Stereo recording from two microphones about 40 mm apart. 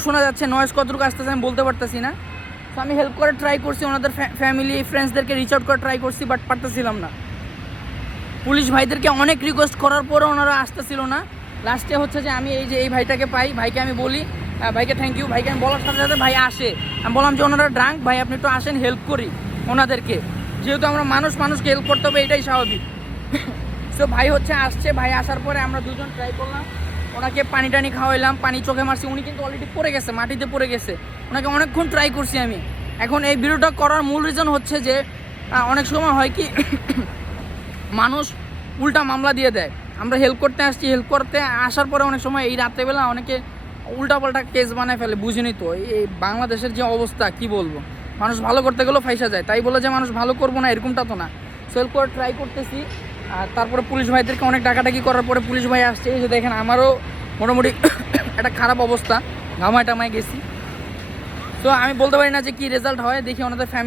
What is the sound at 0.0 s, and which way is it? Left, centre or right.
Speech, left.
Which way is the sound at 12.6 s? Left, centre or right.
Left.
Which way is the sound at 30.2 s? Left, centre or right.
Left.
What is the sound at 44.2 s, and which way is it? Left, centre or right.
Speech, left.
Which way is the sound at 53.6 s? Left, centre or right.
Left.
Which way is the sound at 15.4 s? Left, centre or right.
Left.